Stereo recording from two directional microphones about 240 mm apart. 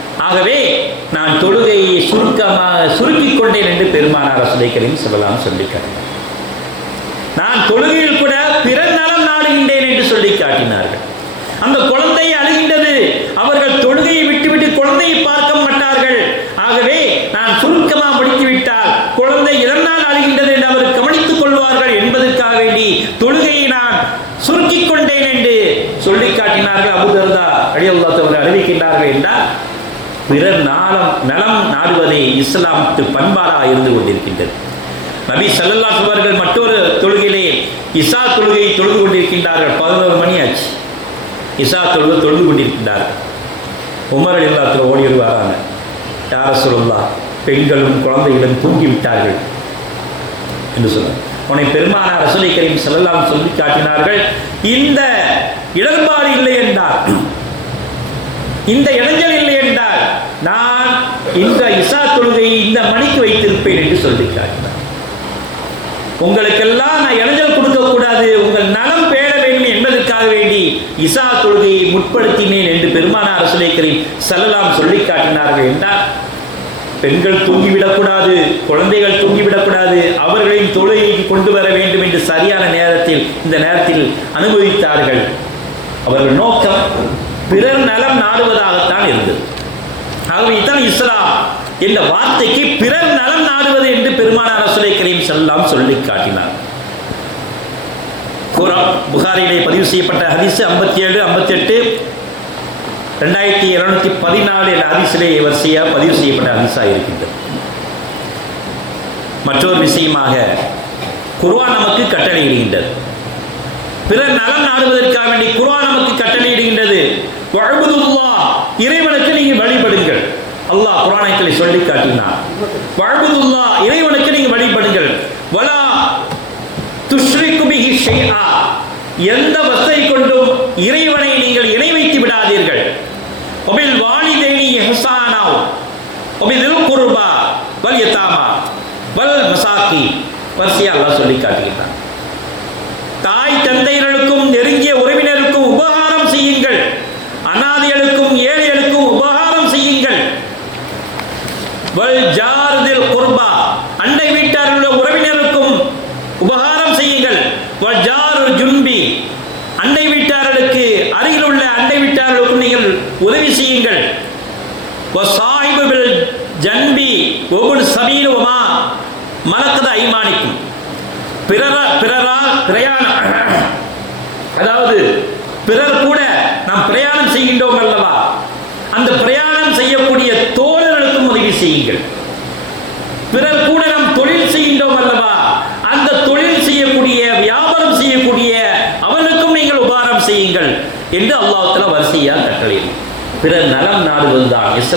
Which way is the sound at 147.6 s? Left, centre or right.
Right.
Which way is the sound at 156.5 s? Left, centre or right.
Right.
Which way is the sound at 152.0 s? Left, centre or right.
Right.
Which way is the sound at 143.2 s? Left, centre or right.
Right.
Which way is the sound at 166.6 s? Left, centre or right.
Right.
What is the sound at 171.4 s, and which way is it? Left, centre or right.
A man's voice, right.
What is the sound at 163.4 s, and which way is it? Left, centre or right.
A man's voice, right.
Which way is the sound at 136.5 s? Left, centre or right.
Right.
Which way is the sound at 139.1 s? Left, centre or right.
Right.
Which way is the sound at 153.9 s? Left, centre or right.
Right.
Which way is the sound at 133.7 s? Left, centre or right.
Right.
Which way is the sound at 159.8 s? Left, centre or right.
Right.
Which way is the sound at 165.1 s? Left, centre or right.
Right.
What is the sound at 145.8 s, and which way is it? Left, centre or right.
Music, right.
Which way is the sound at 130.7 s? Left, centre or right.
Right.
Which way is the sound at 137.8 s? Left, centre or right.
Right.